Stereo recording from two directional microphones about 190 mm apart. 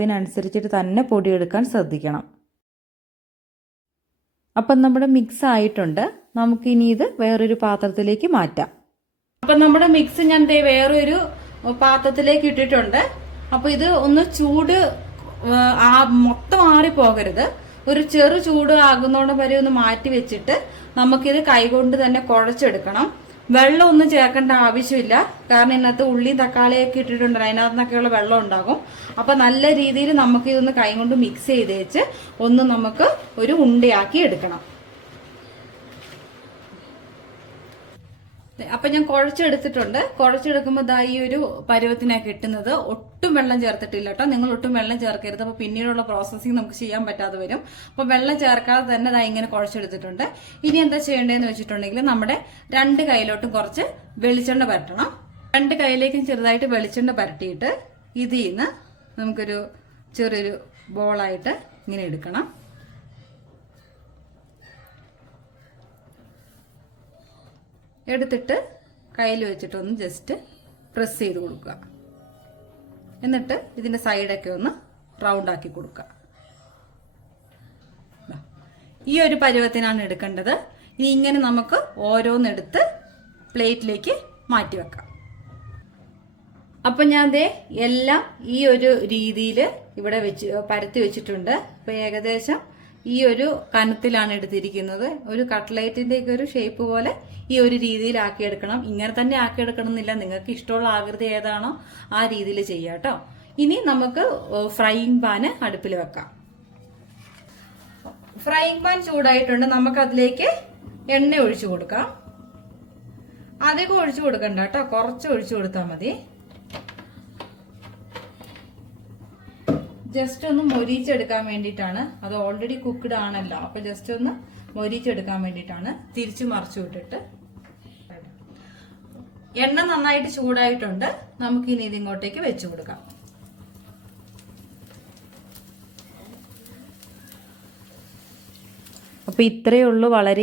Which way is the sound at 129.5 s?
65° right (ahead or behind).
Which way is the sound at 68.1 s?
60° right (ahead or behind).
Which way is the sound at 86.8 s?
45° right (ahead or behind).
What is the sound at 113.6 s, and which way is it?
A woman's voice, 55° right (ahead or behind).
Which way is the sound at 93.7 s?
55° right (ahead or behind).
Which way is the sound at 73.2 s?
65° right (ahead or behind).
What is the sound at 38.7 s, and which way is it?
A woman's voice, 50° right (ahead or behind).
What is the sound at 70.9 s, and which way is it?
A woman's voice, 60° right (ahead or behind).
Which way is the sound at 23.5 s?
50° right (ahead or behind).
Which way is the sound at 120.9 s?
45° right (ahead or behind).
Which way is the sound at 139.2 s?
10° right (ahead or behind).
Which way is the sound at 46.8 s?
55° right (ahead or behind).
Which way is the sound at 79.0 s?
60° right (ahead or behind).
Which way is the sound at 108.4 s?
55° right (ahead or behind).